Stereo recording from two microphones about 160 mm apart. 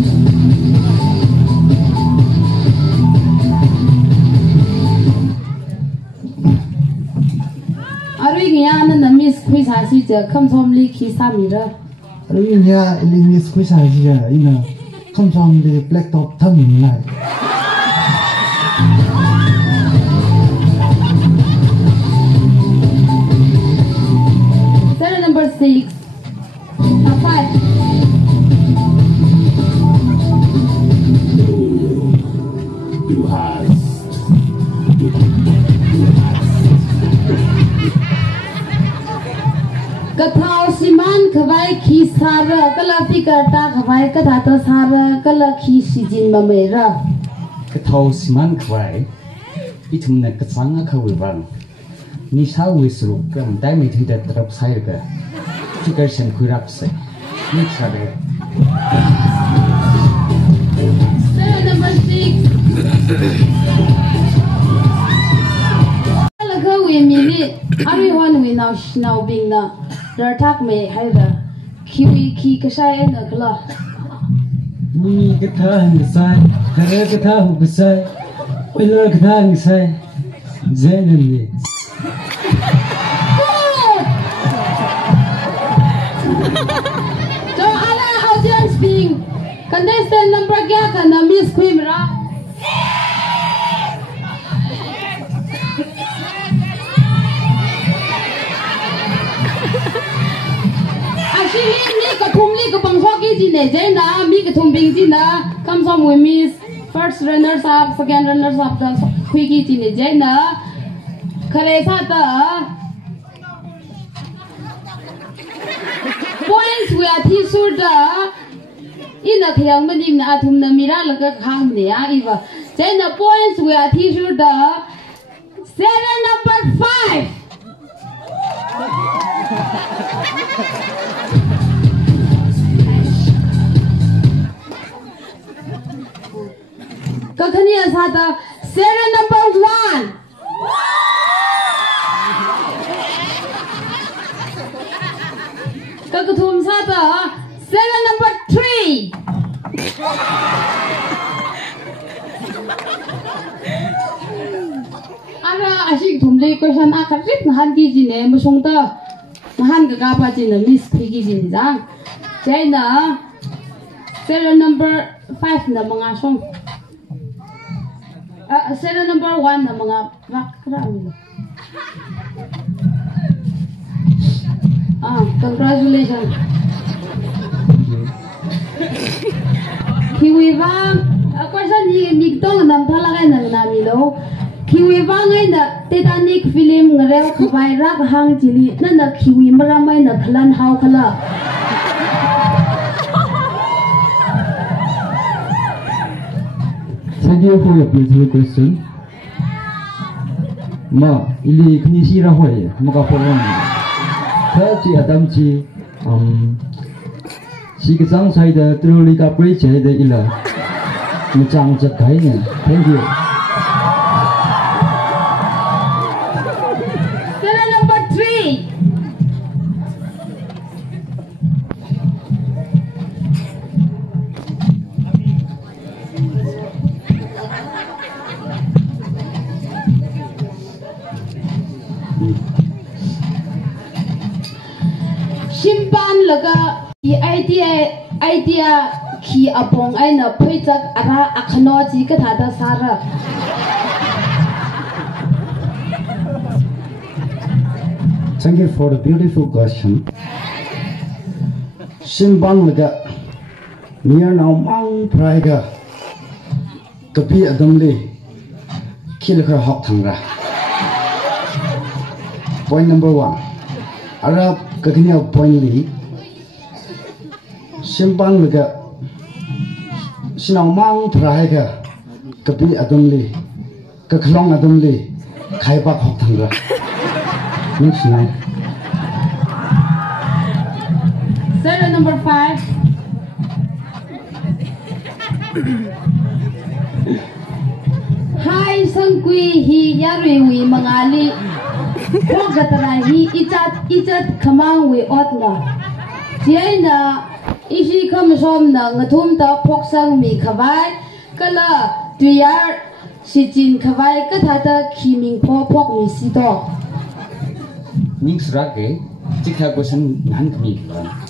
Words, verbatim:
那Miss 为啥是这看从里去啥米了？人家那 Miss 为啥是这？因为看从里 black top 他们来。Seven number six, a five. Du hast. Kathau siman khawai khi sara kala pikarta khawai katha sara kala khi sijin mamera kathau siman khawai itumna katsanga khawibang ni sawi sru kam dai mi thida tarap sai ga fikar sen khurap se ni chare number six kala khawi mi ari one we now now being na Dartak me haida kiwi ki kasai na kala ni katha ngisai kare katha hu kasai oila katha ngisai zainani so ala audience being contestant number kya kana Miss Queen ra mi ka thum li ka pangso ki ji ne je na mi ka thum bing ji na kam som we miss first runners up second runners up da khui ki ji ne je na khare sa ta points we are thi sur da ina thiang mani na athum na mira la ka khang ne ya iwa je na points we are thi sur da seven number five. Kathaniya sata seven number one. Kakathum sata seven number three. Ara asik thumle question akarip nahan ki ji ne musung ta nahan ga ka pa ji na miss ki ji ni jang. Chai na Serial number five na mga song. Uh, serial number one na mga makrami. Ah, congratulations. Kiwibang, ako sa ni migtong nam thalakay nang namilo. Kiwibang ay na Titanic film ngarel kawairak hang jili na na kiwi maramay na klan haw kala. Thank you for your beautiful question. Ma, ili knisira hoy, makapolam. Kaji adamji, um, si kesang saya dah terlalu kapri saya dah ilah, macam cakainya. Thank you. Serial number three. Simpan laga i idea idea ki apong ay na pwejak ara akano ji ka thada sara. Thank you for the beautiful question. Simpan laga near now mang praiga kapi adamli kilka hok thangra. Point number one. Arab kakini point li simpan laga sinau mang praiga kapi adamli kaklong adamli kaipak hok thangra. Next night. Serial number five. Hai sangkui hi yarwi mangali. Kok gatarahi icat icat kamang we otna. Jai na isi kamsom na ngatum ta poksang mi kawai kala tuyar si jin kawai kathata kiming po pok mi sito. Ning srake, jika question nan kami.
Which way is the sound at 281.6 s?
35° left (ahead or behind).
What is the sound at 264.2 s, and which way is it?
Speech, 30° left (ahead or behind).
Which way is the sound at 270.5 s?
30° left (ahead or behind).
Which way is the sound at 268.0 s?
30° left (ahead or behind).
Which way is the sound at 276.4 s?
10° left (ahead or behind).